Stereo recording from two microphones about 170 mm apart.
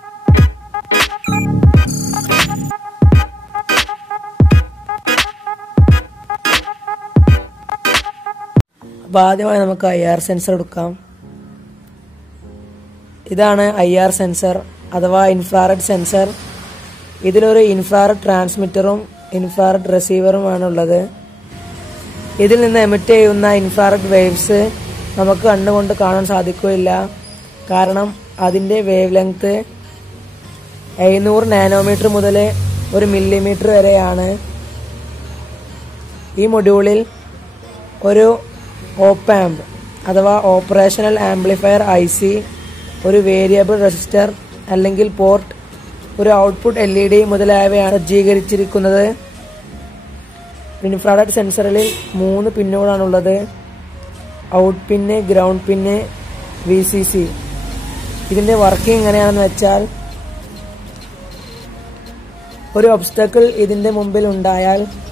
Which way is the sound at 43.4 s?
5° left (ahead or behind).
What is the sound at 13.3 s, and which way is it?
Speech, centre (ahead or behind).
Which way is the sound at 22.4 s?
5° left (ahead or behind).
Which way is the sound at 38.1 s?
Centre (ahead or behind).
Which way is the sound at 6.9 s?
Centre (ahead or behind).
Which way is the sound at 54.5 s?
10° left (ahead or behind).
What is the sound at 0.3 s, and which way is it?
Music, centre (ahead or behind).